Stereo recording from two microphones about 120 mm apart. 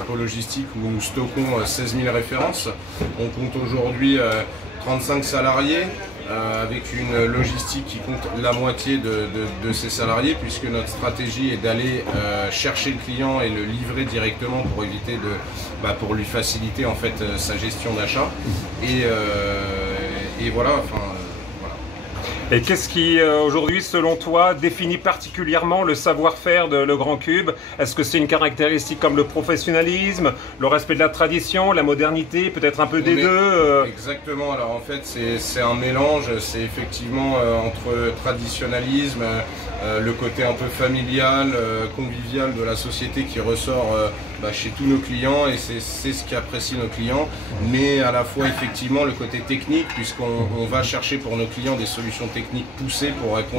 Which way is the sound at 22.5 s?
30° left (ahead or behind).